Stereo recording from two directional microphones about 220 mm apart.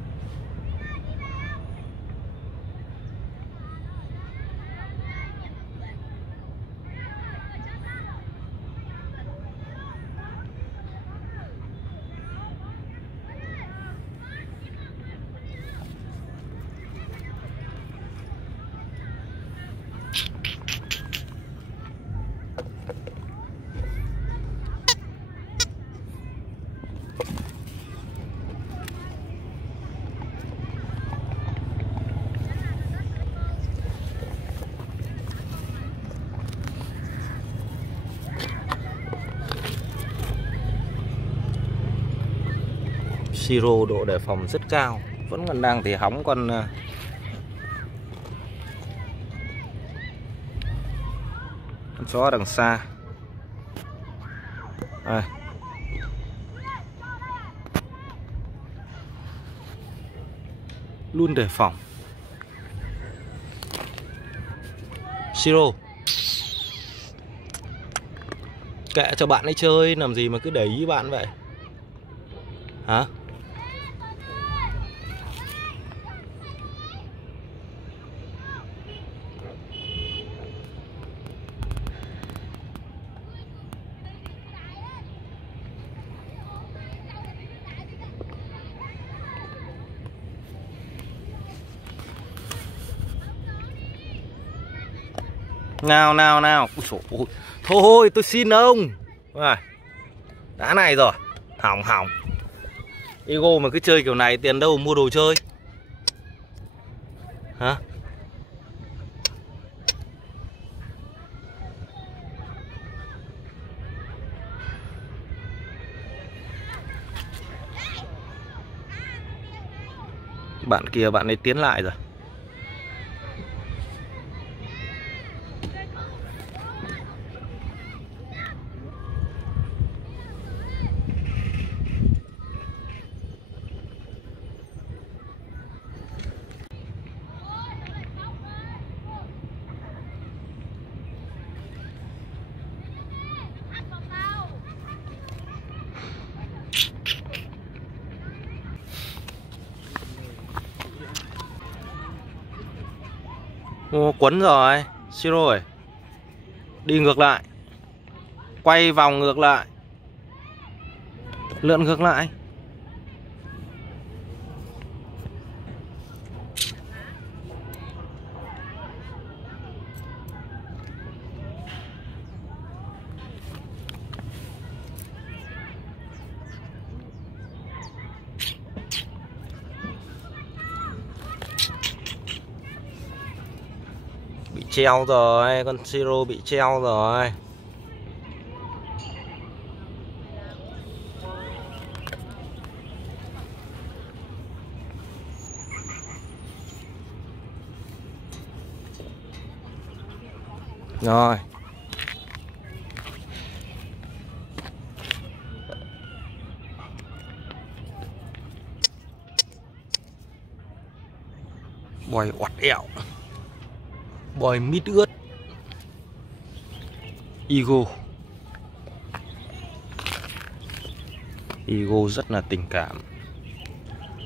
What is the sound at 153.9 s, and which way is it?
Speech, 5° left (ahead or behind).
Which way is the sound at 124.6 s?
50° left (ahead or behind).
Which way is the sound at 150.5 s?
5° right (ahead or behind).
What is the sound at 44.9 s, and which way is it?
Speech, 5° left (ahead or behind).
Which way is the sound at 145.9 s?
50° left (ahead or behind).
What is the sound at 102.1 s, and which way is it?
Run, 45° left (ahead or behind).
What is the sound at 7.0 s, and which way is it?
Vehicle, 50° left (ahead or behind).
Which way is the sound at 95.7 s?
5° left (ahead or behind).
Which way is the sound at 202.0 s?
10° left (ahead or behind).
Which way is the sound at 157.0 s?
5° left (ahead or behind).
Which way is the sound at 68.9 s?
20° right (ahead or behind).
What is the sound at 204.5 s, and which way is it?
Walk, 5° right (ahead or behind).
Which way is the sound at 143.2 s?
50° left (ahead or behind).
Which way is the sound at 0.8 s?
50° left (ahead or behind).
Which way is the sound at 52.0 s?
10° left (ahead or behind).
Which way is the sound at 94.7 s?
45° left (ahead or behind).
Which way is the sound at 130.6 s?
45° left (ahead or behind).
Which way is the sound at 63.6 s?
25° right (ahead or behind).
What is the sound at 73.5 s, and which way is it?
Music, 45° left (ahead or behind).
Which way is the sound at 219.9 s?
Centre (ahead or behind).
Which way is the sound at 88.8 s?
40° left (ahead or behind).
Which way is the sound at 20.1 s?
Centre (ahead or behind).